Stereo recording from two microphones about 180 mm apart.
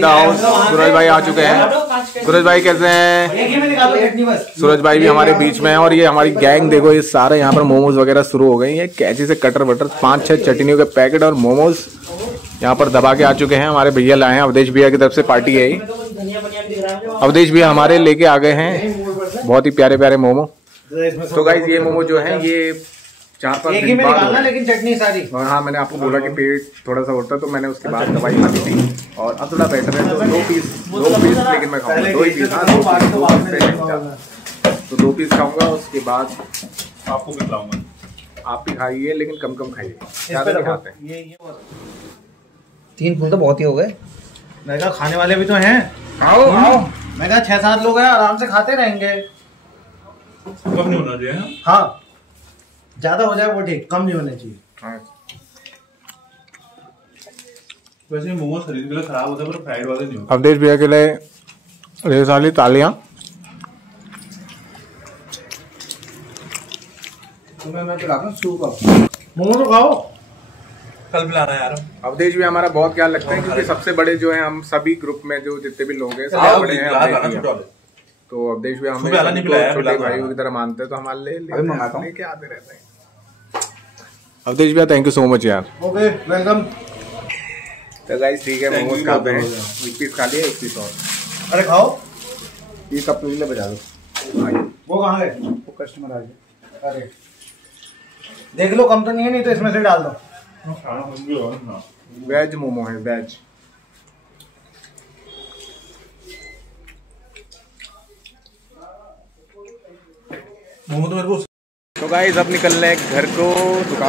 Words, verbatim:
सूरज भाई आ चुके हैं। सूरज भाई कैसे हैं? सूरज भाई भी हमारे बीच में है और ये हमारी गैंग देखो, ये सारे यहाँ पर मोमोज वगैरह शुरू हो गई है। कैंची से कटर बटर पांच छह चटनियों के पैकेट और मोमोज यहाँ पर दबा के आ चुके हैं। हमारे भैया लाए हैं, अवधेश भैया की तरफ से पार्टी है। अवधेश भैया हमारे लेके आ गए हैं बहुत ही प्यारे प्यारे मोमो। तो गाइस ये मोमो जो है ये चार पाँच दिन बाद, लेकिन चटनी सारी। और हाँ, मैंने आपको बोला कि पेट थोड़ा सा होता है तो मैंने उसके बाद दवाई खा ली थी और अब थोड़ा बेटर है। तो दो पीस दो पीस लेकिन मैं खाऊंगा दो ही पीस। तो दो पीस खाऊंगा, उसके बाद आपको भी खिलाऊंगा। आप भी खाइए लेकिन कम कम खाइए, ज़्यादा नहीं खाते हैं। तीन फूल तो बहुत ही हो गए। मैं कहा खाने वाले भी तो हैं। आओ आओ, मैं कहा छह सात लोग हैं, आराम से खाते रहेंगे। कम नहीं होना चाहिए। हाँ, ज्यादा हो जाए वो ठीक, कम नहीं होना चाहिए। हाँ। वैसे मोमोज शरीर के लिए खराब होता है पर फ्राइड वाले नहीं होते। अवधेश भैया के लिए ढेर सारी तालियां। तुम्हें मैं खिलाता हूं सूप। मोमो तो खाओ, कल पिलाना यार। अवधेश भी हमारा बहुत ख्याल रखते हैं क्योंकि सबसे बड़े जो है हम सभी ग्रुप में जो जितने भी लोग हैं सबसे बड़े हैं। तो अवधेश भी हमें छोटे भाइयों की तरह मानते हैं, तो हमारे लिए लेके आते रहते हैं। अवधेश भैया थैंक यू सो मच यार। Okay welcome. तो गाइस ठीक है, मोमोज खाते हैं। एक पीस खा लिया, एक पीस और। अरे खाओ, ये कप ले बजा दो। वो कहाँ है? वो कस्टमर आ गया। अरे देख लो, कम तो नहीं है, नहीं तो इसमें से डाल दो। वेज मोमो है, वेज। मोमो तो मेरे को। तो गाइस अब निकल रहे हैं घर को। दुकान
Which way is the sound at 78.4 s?
15° right (ahead or behind).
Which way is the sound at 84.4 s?
30° right (ahead or behind).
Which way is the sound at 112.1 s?
5° right (ahead or behind).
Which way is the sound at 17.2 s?
Centre (ahead or behind).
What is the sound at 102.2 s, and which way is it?
Speech, 10° right (ahead or behind).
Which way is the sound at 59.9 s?
15° right (ahead or behind).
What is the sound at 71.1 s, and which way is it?
A man's voice, 65° right (ahead or behind).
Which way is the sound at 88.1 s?
10° right (ahead or behind).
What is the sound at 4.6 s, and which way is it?
Speech, 5° left (ahead or behind).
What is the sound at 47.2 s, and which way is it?
A man's voice, 15° right (ahead or behind).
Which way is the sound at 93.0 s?
20° right (ahead or behind).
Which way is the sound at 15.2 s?
15° left (ahead or behind).